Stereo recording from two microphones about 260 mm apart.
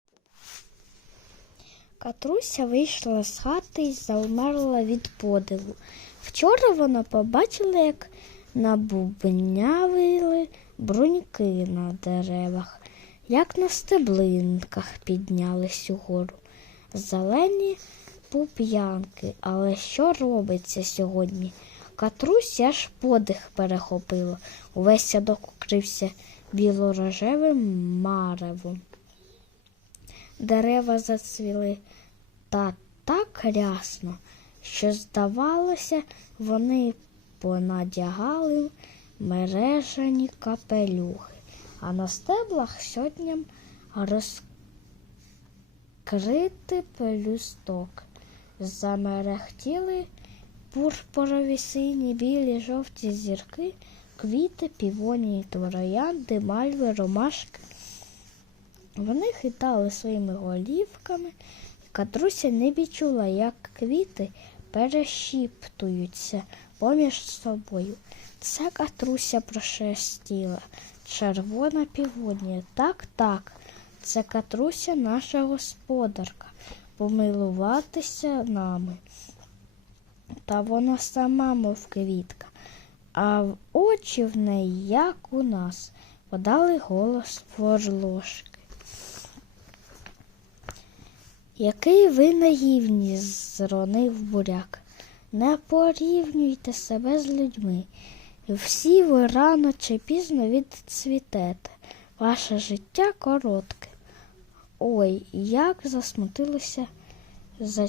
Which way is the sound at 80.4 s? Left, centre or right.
Left.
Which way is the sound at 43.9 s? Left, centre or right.
Left.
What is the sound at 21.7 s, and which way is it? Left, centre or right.
Speech, left.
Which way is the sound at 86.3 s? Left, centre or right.
Left.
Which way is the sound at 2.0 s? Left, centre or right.
Left.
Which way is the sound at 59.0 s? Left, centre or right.
Left.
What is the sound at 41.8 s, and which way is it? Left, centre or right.
A woman's voice, centre.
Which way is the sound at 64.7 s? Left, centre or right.
Left.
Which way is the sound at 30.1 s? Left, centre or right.
Left.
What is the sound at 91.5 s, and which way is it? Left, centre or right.
A woman's voice, left.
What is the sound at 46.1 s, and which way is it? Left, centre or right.
Speech, left.